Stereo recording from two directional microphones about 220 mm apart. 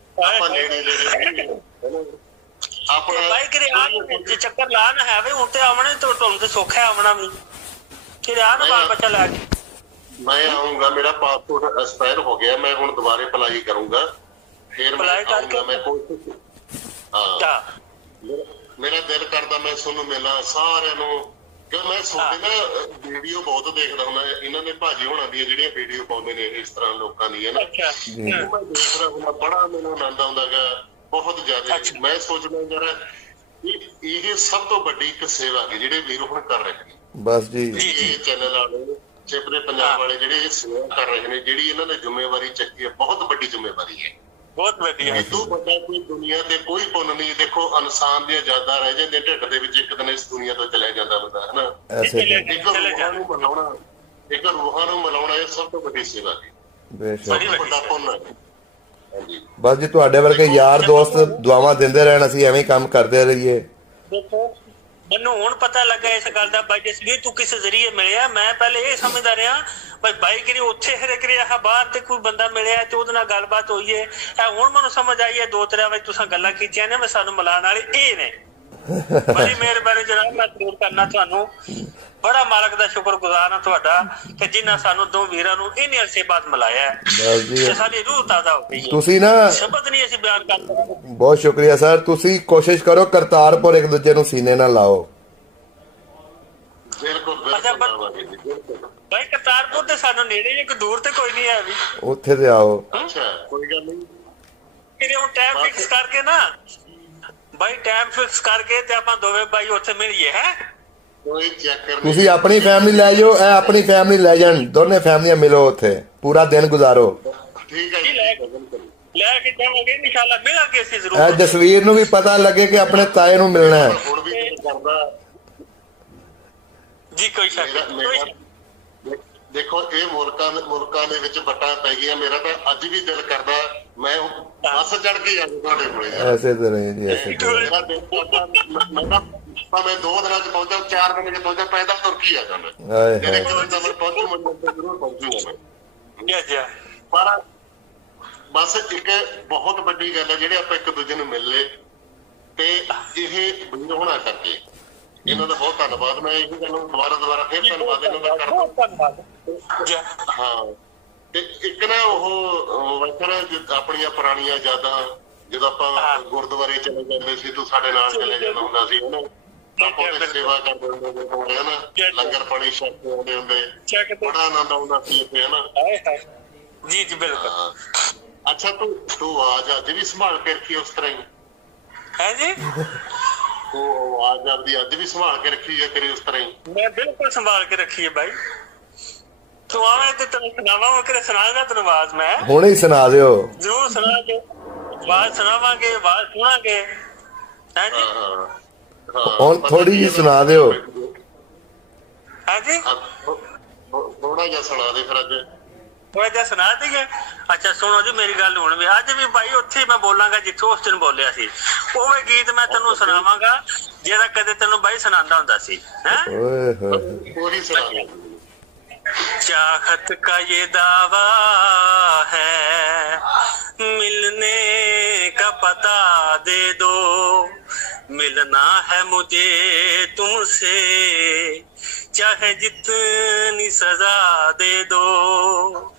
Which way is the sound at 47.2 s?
45° right (ahead or behind).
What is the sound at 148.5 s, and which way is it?
A man's voice, 45° right (ahead or behind).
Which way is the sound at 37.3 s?
25° right (ahead or behind).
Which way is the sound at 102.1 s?
25° right (ahead or behind).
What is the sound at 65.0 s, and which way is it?
A man's voice, 45° right (ahead or behind).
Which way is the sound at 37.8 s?
45° right (ahead or behind).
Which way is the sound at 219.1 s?
45° right (ahead or behind).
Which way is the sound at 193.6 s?
45° right (ahead or behind).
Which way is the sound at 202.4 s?
50° right (ahead or behind).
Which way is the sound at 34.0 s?
45° right (ahead or behind).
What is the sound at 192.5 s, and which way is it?
Speech, 25° right (ahead or behind).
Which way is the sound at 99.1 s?
45° right (ahead or behind).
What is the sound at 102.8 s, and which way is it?
A man's voice, 45° right (ahead or behind).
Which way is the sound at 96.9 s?
45° right (ahead or behind).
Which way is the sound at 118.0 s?
45° right (ahead or behind).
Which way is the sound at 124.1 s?
45° right (ahead or behind).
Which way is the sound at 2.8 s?
40° right (ahead or behind).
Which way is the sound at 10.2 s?
55° right (ahead or behind).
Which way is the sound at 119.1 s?
45° right (ahead or behind).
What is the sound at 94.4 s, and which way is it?
A man's voice, 25° right (ahead or behind).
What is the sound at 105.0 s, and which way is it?
A man's voice, 45° right (ahead or behind).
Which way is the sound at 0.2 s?
40° right (ahead or behind).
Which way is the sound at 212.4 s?
50° right (ahead or behind).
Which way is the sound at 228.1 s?
45° right (ahead or behind).